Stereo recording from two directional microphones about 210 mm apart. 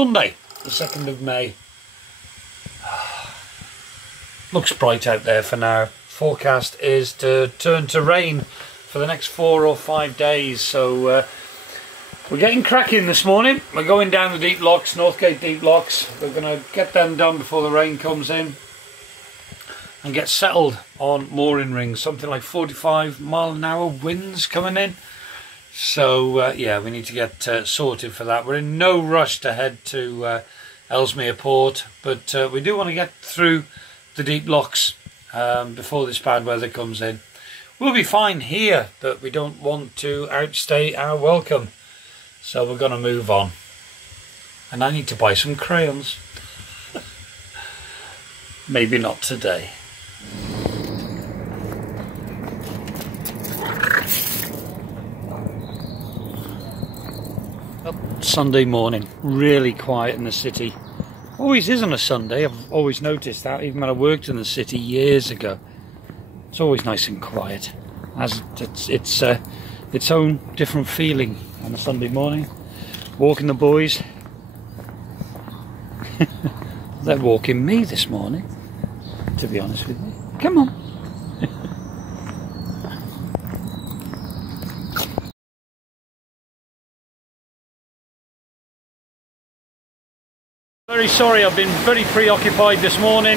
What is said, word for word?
Sunday, the second of May. Looks bright out there for now. Forecast is to turn to rain for the next four or five days, so uh, we're getting cracking this morning. We're going down the deep locks, Northgate deep locks. We're going to get them done before the rain comes in and get settled on mooring rings. Something like forty-five mile an hour winds coming in. So uh, yeah, we need to get uh, sorted for that. We're in no rush to head to uh, Ellesmere Port, but uh, we do want to get through the deep locks um, before this bad weather comes in. We'll be fine here, but we don't want to outstay our welcome, so we're going to move on. And I need to buy some crayons. Maybe not today. Sunday morning, really quiet in the city. Always is on a Sunday. I've always noticed that, even when I worked in the city years ago. It's always nice and quiet. Has it's it's uh, its own different feeling on a Sunday morning. Walking the boys. They're walking me this morning, to be honest with you. Come on. Very sorry, I've been very preoccupied this morning.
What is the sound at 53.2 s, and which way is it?
Dog, 20° left (ahead or behind).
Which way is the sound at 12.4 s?
10° left (ahead or behind).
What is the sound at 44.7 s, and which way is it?
Speech, 5° left (ahead or behind).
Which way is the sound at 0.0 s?
5° left (ahead or behind).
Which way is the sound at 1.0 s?
15° left (ahead or behind).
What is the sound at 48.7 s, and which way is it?
Speech, centre (ahead or behind).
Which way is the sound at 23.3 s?
5° left (ahead or behind).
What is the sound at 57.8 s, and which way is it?
Speech, centre (ahead or behind).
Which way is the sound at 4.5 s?
5° right (ahead or behind).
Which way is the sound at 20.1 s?
Centre (ahead or behind).